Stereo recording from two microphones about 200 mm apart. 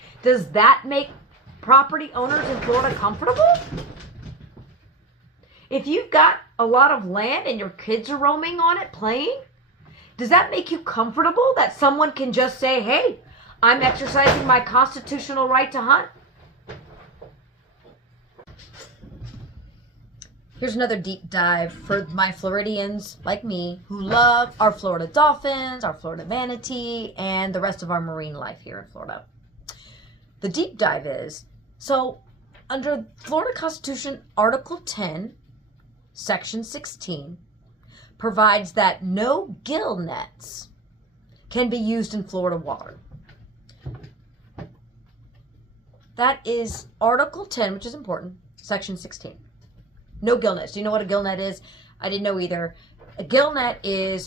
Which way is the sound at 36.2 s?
20° left (ahead or behind).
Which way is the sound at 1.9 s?
35° left (ahead or behind).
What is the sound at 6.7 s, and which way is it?
Speech, 25° left (ahead or behind).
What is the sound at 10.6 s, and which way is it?
A woman's voice, 15° left (ahead or behind).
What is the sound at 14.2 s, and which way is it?
Speech, 25° left (ahead or behind).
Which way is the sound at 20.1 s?
20° left (ahead or behind).